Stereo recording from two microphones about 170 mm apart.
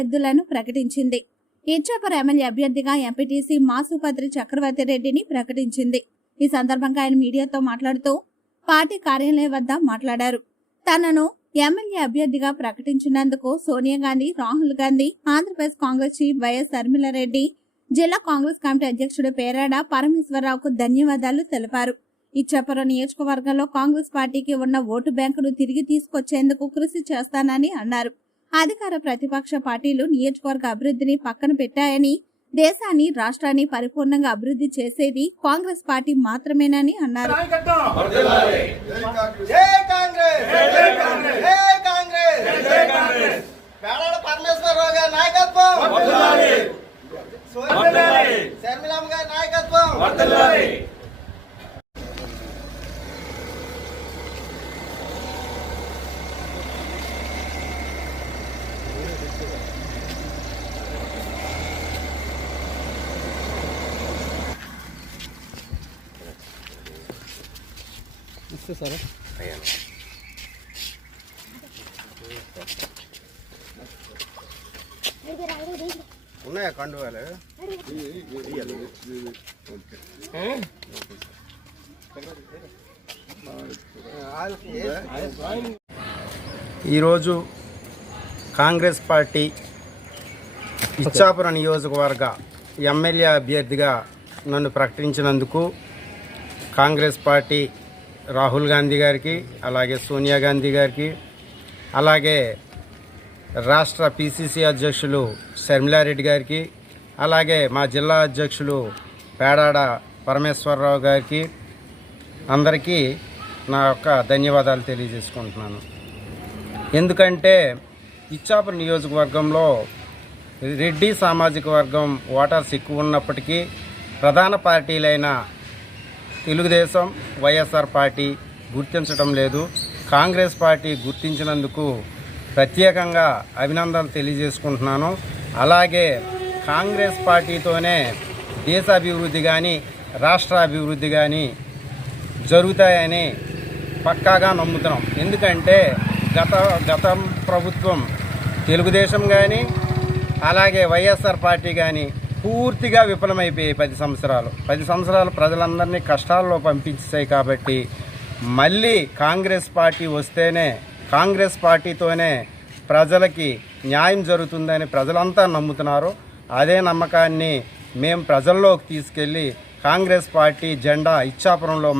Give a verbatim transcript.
అభ్యర్థులను ప్రకటించింది. ఇచ్చాపురం ఎమ్మెల్యే అభ్యర్థిగా ఎంపీటీసీ మాసుపత్రి చక్రవర్తి రెడ్డిని ప్రకటించింది. ఈ సందర్భంగా ఆయన మీడియాతో మాట్లాడుతూ పార్టీ కార్యాలయం వద్ద మాట్లాడారు. తనను ఎమ్మెల్యే అభ్యర్థిగా ప్రకటించినందుకు సోనియా గాంధీ, రాహుల్ గాంధీ, ఆంధ్రప్రదేశ్ కాంగ్రెస్ చీఫ్ వైఎస్ షర్మిలారెడ్డి, జిల్లా కాంగ్రెస్ కమిటీ అధ్యక్షుడు పేరాడ పరమేశ్వరరావుకు ధన్యవాదాలు తెలిపారు. ఇచ్చాపురం నియోజకవర్గంలో కాంగ్రెస్ పార్టీకి ఉన్న ఓటు బ్యాంకును తిరిగి తీసుకొచ్చేందుకు కృషి చేస్తానని అన్నారు. అధికార ప్రతిపక్ష పార్టీలు నియోజకవర్గ అభివృద్ధిని పక్కన పెట్టాయని, దేశాన్ని రాష్ట్రాన్ని పరిపూర్ణంగా అభివృద్ధి చేసేది కాంగ్రెస్ పార్టీ మాత్రమేనని అన్నారు. సార్ ఉన్నాయా కండువాలు ఈరోజు కాంగ్రెస్ పార్టీ ఇచ్చాపురం నియోజకవర్గ ఎమ్మెల్యే అభ్యర్థిగా నన్ను ప్రకటించినందుకు కాంగ్రెస్ పార్టీ రాహుల్ గాంధీ గారికి, అలాగే సోనియా గాంధీ గారికి, అలాగే రాష్ట్ర పిసిసి అధ్యక్షులు షర్మిలారెడ్డి గారికి, అలాగే మా జిల్లా అధ్యక్షులు పేడాడ పరమేశ్వరరావు గారికి అందరికీ నా యొక్క ధన్యవాదాలు తెలియజేసుకుంటున్నాను. ఎందుకంటే ఇచ్చాపురం నియోజకవర్గంలో రెడ్డి సామాజిక వర్గం ఓటర్స్ ఎక్కువ ఉన్నప్పటికీ ప్రధాన పార్టీలైన తెలుగుదేశం, వైఎస్ఆర్ పార్టీ గుర్తించడం లేదు. కాంగ్రెస్ పార్టీ గుర్తించినందుకు ప్రత్యేకంగా అభినందనలు తెలియజేసుకుంటున్నాను. అలాగే కాంగ్రెస్ పార్టీతోనే దేశ అభివృద్ధి కానీ రాష్ట్ర అభివృద్ధి కానీ జరుగుతాయని పక్కాగా నమ్ముతున్నాం. ఎందుకంటే గత గత ప్రభుత్వం తెలుగుదేశం కానీ అలాగే వైఎస్ఆర్ పార్టీ కానీ పూర్తిగా విఫలమైపోయాయి. పది సంవత్సరాలు పది సంవత్సరాలు ప్రజలందరినీ కష్టాల్లో పంపించాయి. కాబట్టి మళ్ళీ కాంగ్రెస్ పార్టీ వస్తేనే, కాంగ్రెస్ పార్టీతోనే ప్రజలకి న్యాయం జరుగుతుందని ప్రజలంతా నమ్ముతున్నారు. అదే నమ్మకాన్ని మేము ప్రజల్లోకి తీసుకెళ్ళి కాంగ్రెస్ పార్టీ జెండా ఇచ్చాపురంలో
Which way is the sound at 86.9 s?
10° left (ahead or behind).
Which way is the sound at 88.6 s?
10° left (ahead or behind).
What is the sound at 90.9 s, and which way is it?
Speech, 15° left (ahead or behind).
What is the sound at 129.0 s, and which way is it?
A man's voice, 10° left (ahead or behind).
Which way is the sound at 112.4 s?
5° left (ahead or behind).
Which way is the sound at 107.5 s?
10° left (ahead or behind).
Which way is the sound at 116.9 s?
10° left (ahead or behind).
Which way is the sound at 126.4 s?
5° left (ahead or behind).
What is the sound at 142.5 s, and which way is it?
A man's voice, 10° left (ahead or behind).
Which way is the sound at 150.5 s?
10° left (ahead or behind).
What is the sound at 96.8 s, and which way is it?
Speech, 10° left (ahead or behind).